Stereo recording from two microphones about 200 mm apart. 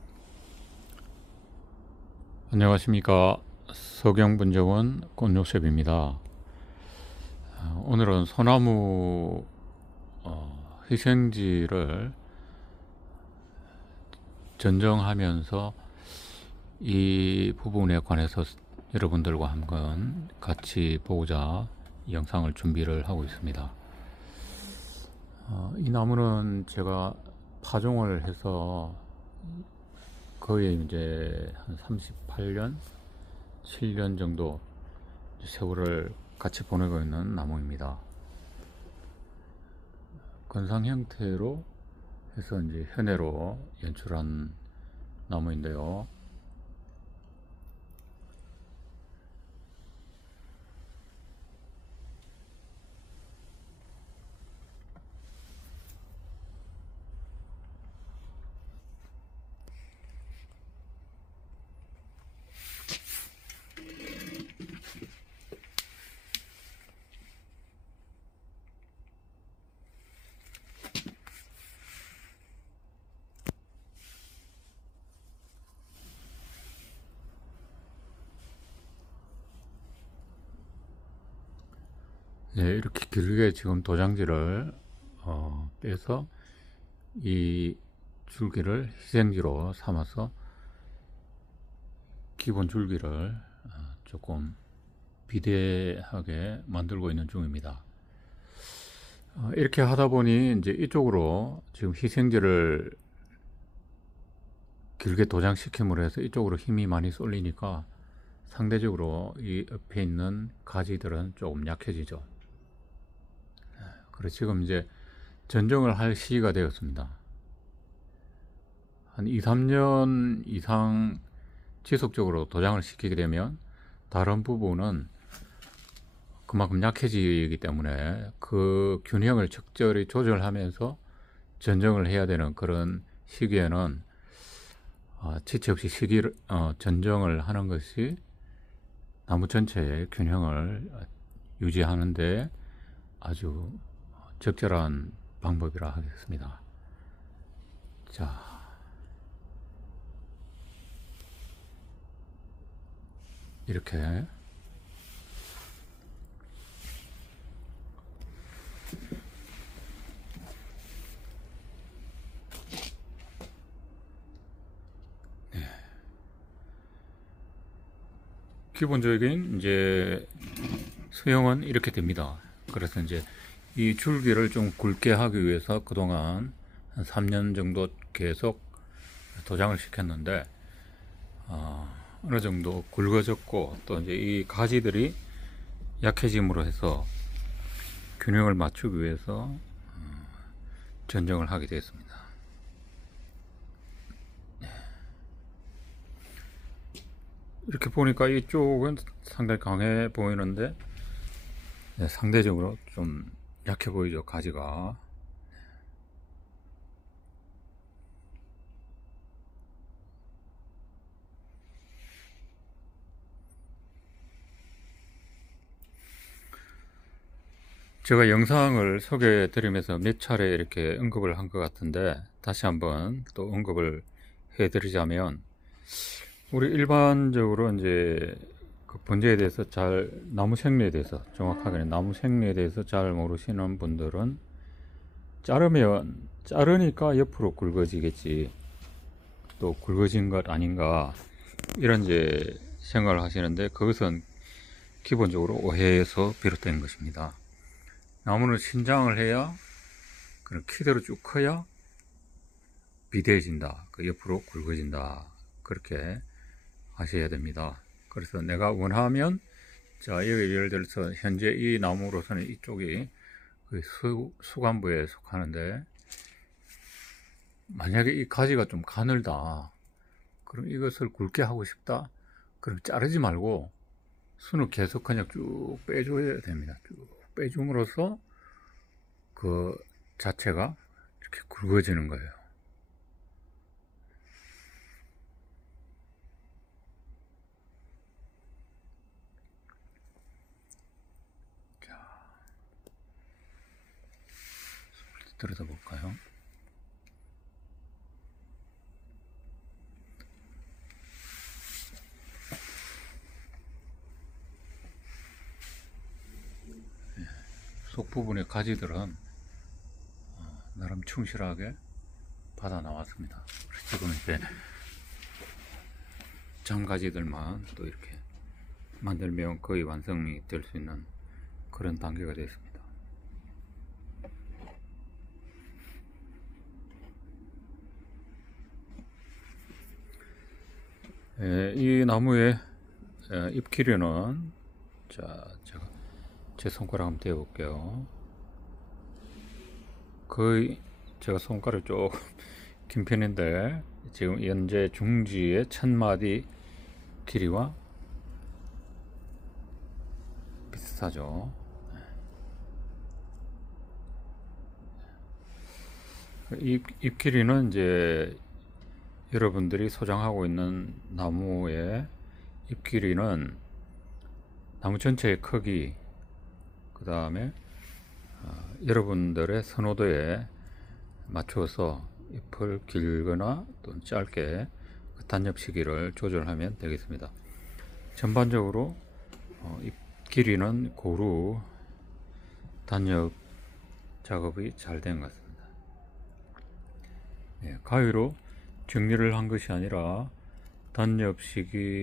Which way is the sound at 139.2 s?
5° left (ahead or behind).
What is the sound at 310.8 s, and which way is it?
Speech, 5° left (ahead or behind).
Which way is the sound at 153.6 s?
Centre (ahead or behind).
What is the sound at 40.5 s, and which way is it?
Speech, 20° right (ahead or behind).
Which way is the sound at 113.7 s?
5° left (ahead or behind).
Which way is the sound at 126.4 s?
Centre (ahead or behind).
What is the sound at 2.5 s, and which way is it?
Speech, centre (ahead or behind).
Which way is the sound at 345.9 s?
Centre (ahead or behind).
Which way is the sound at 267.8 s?
15° left (ahead or behind).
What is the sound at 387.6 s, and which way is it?
Speech, 5° left (ahead or behind).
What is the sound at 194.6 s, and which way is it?
Gasp, 5° left (ahead or behind).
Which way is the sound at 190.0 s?
Centre (ahead or behind).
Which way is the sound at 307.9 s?
Centre (ahead or behind).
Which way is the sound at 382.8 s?
Centre (ahead or behind).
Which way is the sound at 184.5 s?
5° right (ahead or behind).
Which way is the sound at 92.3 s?
10° left (ahead or behind).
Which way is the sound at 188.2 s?
5° right (ahead or behind).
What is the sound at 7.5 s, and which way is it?
Speech, centre (ahead or behind).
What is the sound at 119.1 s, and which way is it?
Speech, centre (ahead or behind).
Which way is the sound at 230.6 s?
5° left (ahead or behind).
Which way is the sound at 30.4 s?
10° right (ahead or behind).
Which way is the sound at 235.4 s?
5° left (ahead or behind).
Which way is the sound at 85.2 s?
Centre (ahead or behind).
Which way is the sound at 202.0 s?
15° left (ahead or behind).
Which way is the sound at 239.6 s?
10° left (ahead or behind).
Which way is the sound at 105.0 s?
Centre (ahead or behind).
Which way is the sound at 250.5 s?
10° left (ahead or behind).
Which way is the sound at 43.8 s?
20° right (ahead or behind).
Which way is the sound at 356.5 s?
5° left (ahead or behind).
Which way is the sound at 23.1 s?
5° right (ahead or behind).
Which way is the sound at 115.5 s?
Centre (ahead or behind).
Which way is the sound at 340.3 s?
Centre (ahead or behind).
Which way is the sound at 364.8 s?
5° left (ahead or behind).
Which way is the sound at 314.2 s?
5° left (ahead or behind).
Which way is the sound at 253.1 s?
10° left (ahead or behind).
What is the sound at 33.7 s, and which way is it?
Speech, 25° right (ahead or behind).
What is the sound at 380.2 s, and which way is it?
A man's voice, centre (ahead or behind).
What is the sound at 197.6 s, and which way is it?
Speech, 5° left (ahead or behind).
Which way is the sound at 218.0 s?
5° left (ahead or behind).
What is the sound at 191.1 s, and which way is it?
Speech, centre (ahead or behind).